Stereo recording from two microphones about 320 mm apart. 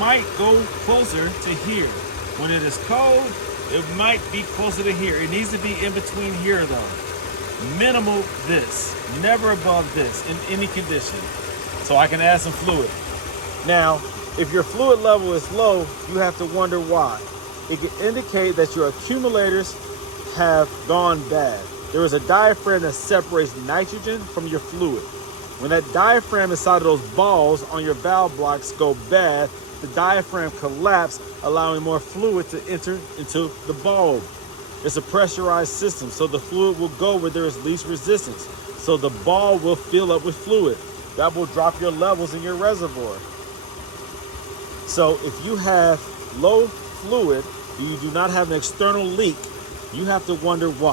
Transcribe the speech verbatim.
might go closer to here. When it is cold, it might be closer to here. It needs to be in between here though. Minimal this, never above this in any condition. So I can add some fluid. Now, if your fluid level is low, you have to wonder why. It can indicate that your accumulators have gone bad. There is a diaphragm that separates nitrogen from your fluid. When that diaphragm inside of those balls on your valve blocks go bad, the diaphragm collapses, allowing more fluid to enter into the bulb. It's a pressurized system, so the fluid will go where there is least resistance. So the ball will fill up with fluid. That will drop your levels in your reservoir. So if you have low fluid, you do not have an external leak, you have to wonder why.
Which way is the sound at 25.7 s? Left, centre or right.
Centre.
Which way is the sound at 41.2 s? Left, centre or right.
Centre.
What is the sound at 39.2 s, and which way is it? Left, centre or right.
Speech, right.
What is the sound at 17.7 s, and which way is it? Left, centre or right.
Speech, centre.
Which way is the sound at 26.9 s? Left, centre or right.
Right.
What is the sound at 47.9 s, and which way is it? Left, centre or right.
Speech, centre.